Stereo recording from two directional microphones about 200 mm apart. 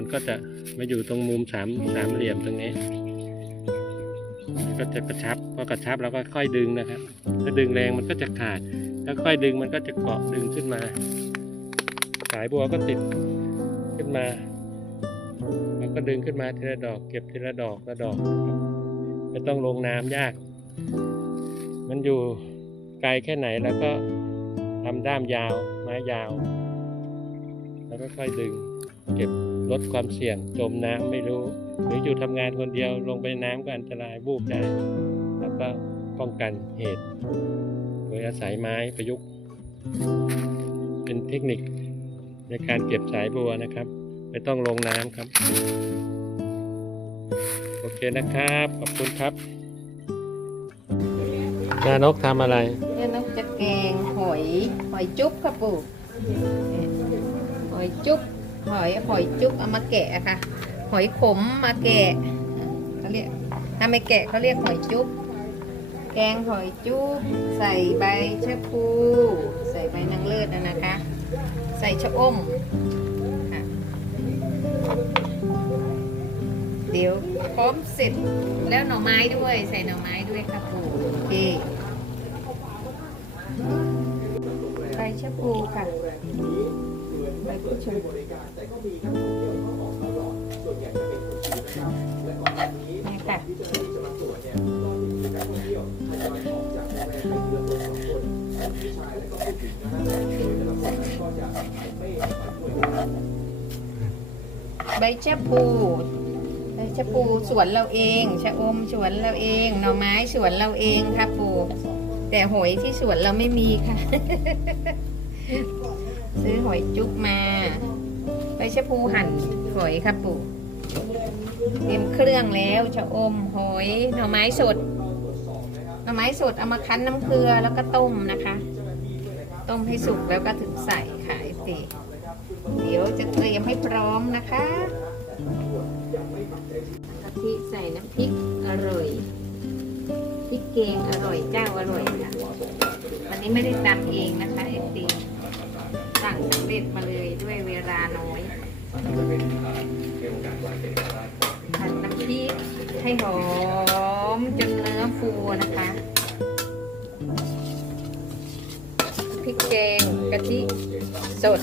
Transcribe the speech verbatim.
ก็จะมาอยู่ตรงมุมสามสามเหลี่ยมตรงนี้ก็จะกระชับพอกระชับแล้วก็ค่อยดึงนะครับถ้าดึงแรงมันก็จะขาดแล้วค่อยดึงมันก็จะเกาะดึงขึ้นมาสายบัวก็ติดขึ้นมาแล้วก็ดึงขึ้นมาทีละดอกเก็บทีละดอกละดอกไม่ต้องลงน้ำยากมันอยู่ไกลแค่ไหนแล้วก็ทำด้ามยาวไม้ยาวแล้วก็ค่อยดึงเก็บลดความเสี่ยงจมน้ำไม่รู้หรืออยู่ทำงานคนเดียวลงไปน้ำก็อันตรายวูบได้แล้วก็ป้องกันเหตุโดยอาศัยไม้ประยุกต์เป็นเทคนิคในการเก็บสายบัวนะครับไม่ต้องลงน้ำครับโอเคนะครับขอบคุณครับนานกทำอะไรนานกจะแกงหอยหอยจุ๊บครับปู่หอยจุ๊บหอยหอยจุ๊บเอามาแกะค่ะหอยขมมาแกะเขาเรียกถ้าไม่แกะเขาเรียกหอยจุ๊บแกงหอยจุ๊บใส่ใบชะพูใส่ใบนางเลิศนะนะคะใส่ชะอมค่ะเดี๋ยวพร้อมเสร็จแล้วหน่อไม้ด้วยใส่หน่อไม้ด้วยค่ะปู่โอเคใบชะพูค่ะใบกุชมนี่ค่ะใบชะพูใบชะพูสวนเราเองชะอมสวนเราเองหน่อไม้สวนเราเองค่ะปู่แต่หอยที่สวนเราไม่มีค่ะ ซื้อหอยจุ๊บมาใบชะพูหั่นหอยค่ะปู่เตรียมเครื่องแล้วชะอมหอยหน่อไม้สดหน่อไม้สดเอามาคั้นน้ำเกลือแล้วก็ต้มนะคะต้มให้สุกแล้วก็ถึงใส่ค่ะไอติเดี๋ยวจะเตรียมให้พร้อมนะคะกะทิใส่น้ำพริกอร่อยพริกแกงอร่อยเจ้าอร่อยค่ะวันนี้ไม่ได้ตำเองนะคะไอติสั่งสำเร็จมาเลยด้วยเวลาน้อยผัดน้ำพริกให้หอมจนเนื้อฟูนะคะพริกแกงกะทิสด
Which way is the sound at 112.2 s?
55° right (ahead or behind).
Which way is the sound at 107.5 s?
45° right (ahead or behind).